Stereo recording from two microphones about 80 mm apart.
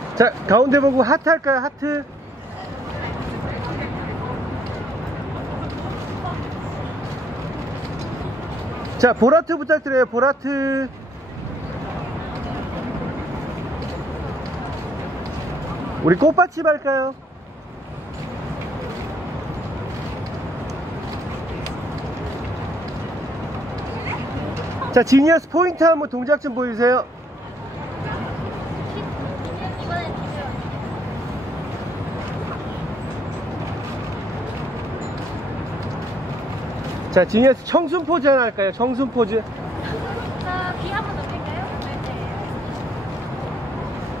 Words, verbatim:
자, 가운데 보고 하트 할까요? 하트. 자, 보라트 부탁드려요. 보라트. 우리 꽃받침 할까요? 자, 지니어스 포인트 한번 동작 좀 보여주세요. 자, 지니어스 청순 포즈 하나 할까요? 청순 포즈. 자, 귀 한번 넘길까요?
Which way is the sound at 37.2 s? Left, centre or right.
Right.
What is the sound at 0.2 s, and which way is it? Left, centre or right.
Speech, right.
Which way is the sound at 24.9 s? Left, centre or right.
Right.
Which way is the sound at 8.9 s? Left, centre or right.
Right.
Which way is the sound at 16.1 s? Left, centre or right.
Right.